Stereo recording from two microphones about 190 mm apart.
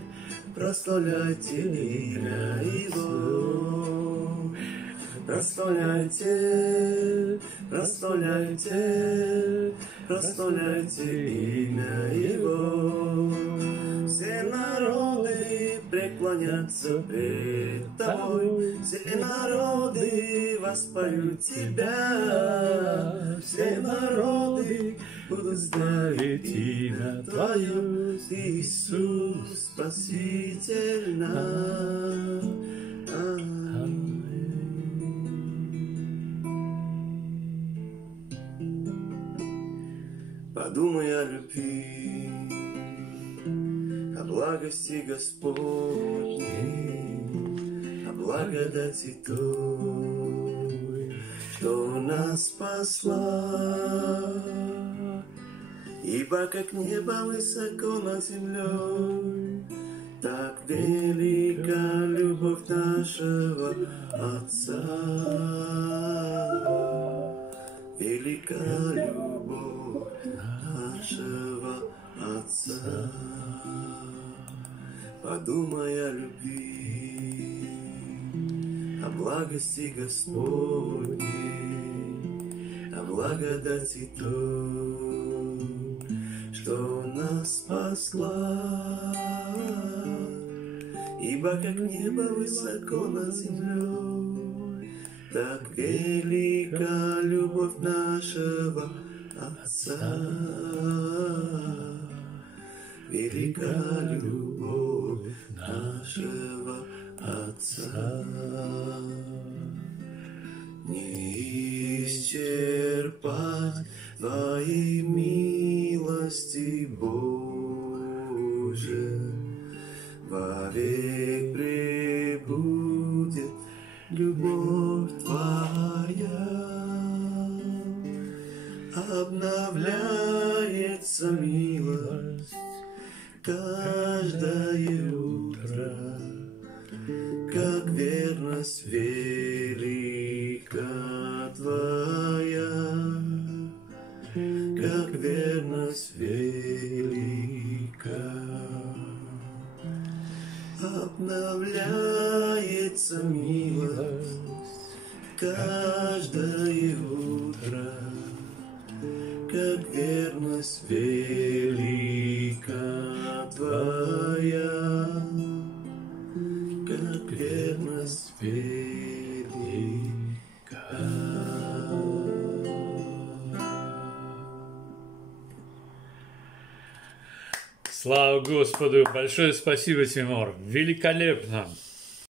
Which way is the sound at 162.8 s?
20° right (ahead or behind).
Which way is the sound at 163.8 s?
15° right (ahead or behind).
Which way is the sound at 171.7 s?
15° right (ahead or behind).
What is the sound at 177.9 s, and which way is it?
Speech, centre (ahead or behind).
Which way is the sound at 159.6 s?
15° right (ahead or behind).